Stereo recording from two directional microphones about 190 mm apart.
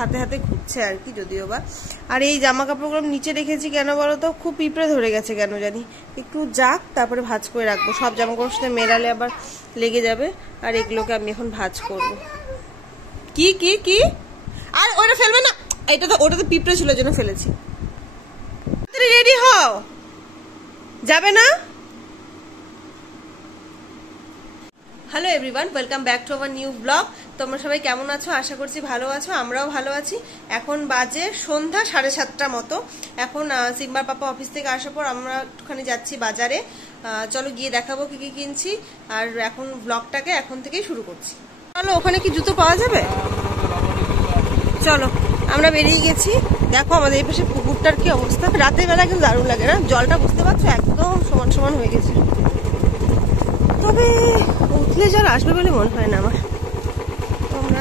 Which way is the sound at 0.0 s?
5° right (ahead or behind).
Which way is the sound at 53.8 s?
10° left (ahead or behind).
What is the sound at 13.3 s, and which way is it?
Speech, 5° right (ahead or behind).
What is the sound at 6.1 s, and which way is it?
A woman's voice, 15° right (ahead or behind).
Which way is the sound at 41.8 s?
5° right (ahead or behind).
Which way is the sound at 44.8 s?
10° right (ahead or behind).